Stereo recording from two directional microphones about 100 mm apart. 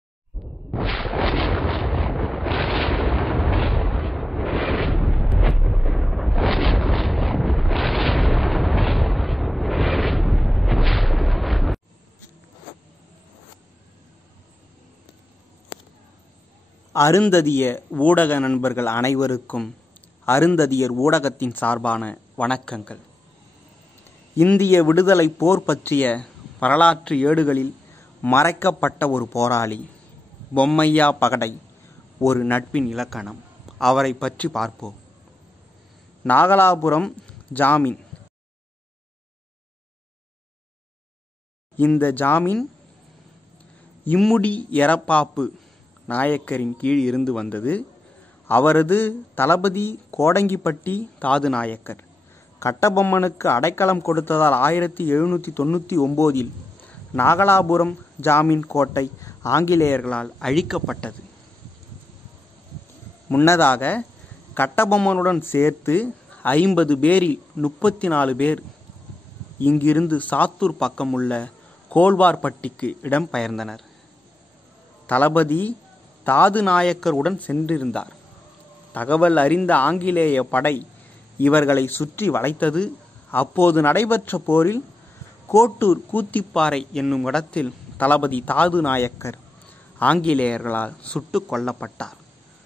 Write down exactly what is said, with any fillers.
அருந்ததிய ஊடக நண்பர்கள் அனைவருக்கும் அருந்ததியர் ஊடகத்தின் சார்பான வணக்கங்கள். இந்திய விடுதலை போர் பற்றிய வரலாற்று ஏடுகளில் மறைக்கப்பட்ட ஒரு போராளி பொம்மையா பகடை ஒரு நட்பின் இலக்கணம். அவரை பற்றி பார்ப்போம். நாகலாபுரம் ஜாமீன். இந்த ஜாமீன் இம்முடி எரப்பாப்பு நாயக்கரின் கீழ் இருந்து வந்தது. அவரது தளபதி கோடங்கிப்பட்டி தாது நாயக்கர் கட்டபொம்மனுக்கு அடைக்கலம் கொடுத்ததால் ஆயிரத்தி எழுநூற்றி தொண்ணூற்றி ஒம்போதில் நாகலாபுரம் ஜாமீன் கோட்டை ஆங்கிலேயர்களால் அழிக்கப்பட்டது. முன்னதாக கட்டபொம்மனுடன் சேர்த்து ஐம்பது பேரில் முப்பத்தி நாலு பேர் இங்கிருந்து சாத்தூர் பக்கமுள்ள கோல்வார்பட்டிக்கு இடம்பெயர்ந்தனர். தளபதி தாது நாயக்கருடன் சென்றிருந்தார். தகவல் அறிந்த ஆங்கிலேய படை இவர்களை சுற்றி வளைத்தது. அப்போது நடைபெற்ற போரில் கோட்டூர் கூத்திப்பாறை என்னும் இடத்தில் தளபதி தாது நாயக்கர் ஆங்கிலேயர்களால் சுட்டு கொல்லப்பட்டார்.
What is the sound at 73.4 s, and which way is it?
Speech, 5° left (ahead or behind).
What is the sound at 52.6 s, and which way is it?
A man's voice, 30° left (ahead or behind).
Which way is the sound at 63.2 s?
20° left (ahead or behind).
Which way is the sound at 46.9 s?
5° left (ahead or behind).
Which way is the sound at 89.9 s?
15° left (ahead or behind).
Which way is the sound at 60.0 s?
10° left (ahead or behind).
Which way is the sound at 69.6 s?
20° left (ahead or behind).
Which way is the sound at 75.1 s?
15° left (ahead or behind).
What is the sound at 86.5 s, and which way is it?
A man's voice, 10° left (ahead or behind).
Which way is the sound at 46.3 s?
20° left (ahead or behind).